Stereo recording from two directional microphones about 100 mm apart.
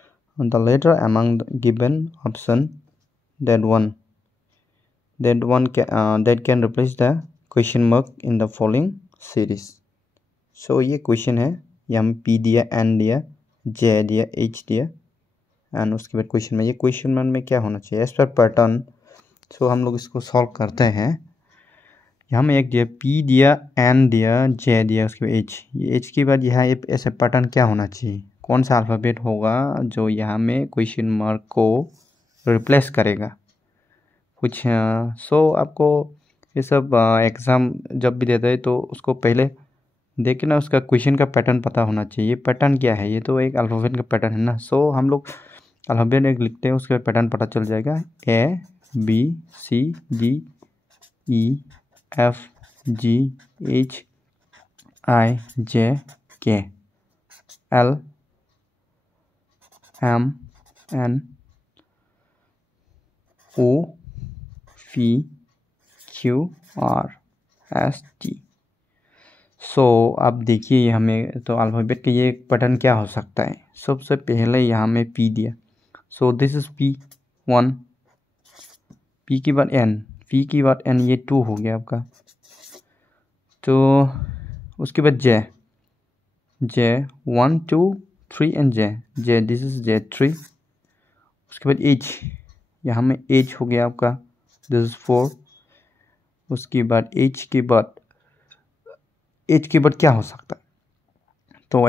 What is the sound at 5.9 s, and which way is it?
Speech, 10° left (ahead or behind).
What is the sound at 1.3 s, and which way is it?
Speech, 25° left (ahead or behind).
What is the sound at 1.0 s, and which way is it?
Speech, 10° left (ahead or behind).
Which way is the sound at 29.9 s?
20° left (ahead or behind).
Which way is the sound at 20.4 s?
40° left (ahead or behind).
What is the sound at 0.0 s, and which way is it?
Speech, 20° left (ahead or behind).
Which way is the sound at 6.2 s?
25° left (ahead or behind).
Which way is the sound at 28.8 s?
20° left (ahead or behind).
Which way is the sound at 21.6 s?
20° left (ahead or behind).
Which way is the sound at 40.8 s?
15° left (ahead or behind).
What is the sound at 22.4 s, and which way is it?
Speech, 25° left (ahead or behind).